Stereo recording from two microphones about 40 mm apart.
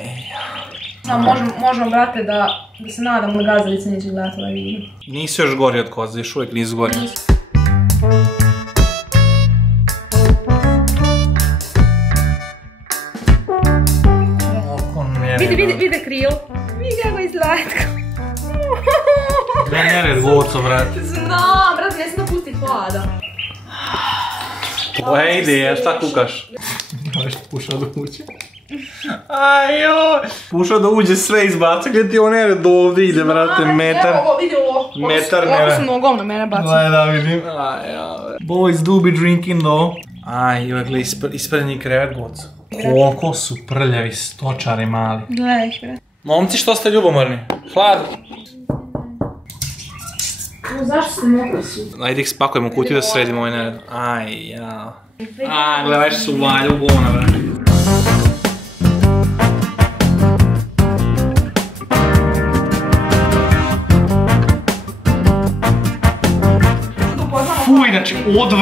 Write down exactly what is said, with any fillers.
Možemo, možemo, brate, da, da se nadamo da gazalica neće gledati ovaj video. Nisi još gori od koze, još uvijek nisi gori. Vidi, vidi, vidi krilo. Vidi kako izgledati. Da nered goco, brate. Znam, brate, ne sam napusti hlada. Tvoja ideja, šta kukaš? Ja što pušao da uđe. Ajo! Pušao da uđe sve izbaca, gdje ti on nered ovdje ide, brate, metar. Vidi ovo, metar nered. Ovo su nogom na mene bacim. Gledaj da vidim. Boys do be drinking though. Aj, ovo gledaj, isprednji krevet goco. Koliko su prljavi stočari mali. Gledaj ih, bre. Momci, što ste ljubomorni? Hlad. Zašto ste mokri su? Ajde ih spakujemo u kutiju da sredimo ovaj nered. Aj, jao. Aj, gledaj što su valju u govna, bre. Fuj, znači odvratno.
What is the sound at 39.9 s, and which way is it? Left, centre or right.
Speech, centre.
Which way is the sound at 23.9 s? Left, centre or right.
Centre.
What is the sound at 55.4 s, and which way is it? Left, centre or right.
Speech, left.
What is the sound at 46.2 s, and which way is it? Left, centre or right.
Speech, centre.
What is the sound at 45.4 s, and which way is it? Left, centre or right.
Speech, centre.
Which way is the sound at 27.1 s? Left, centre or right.
Centre.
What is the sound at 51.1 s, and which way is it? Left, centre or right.
Speech, centre.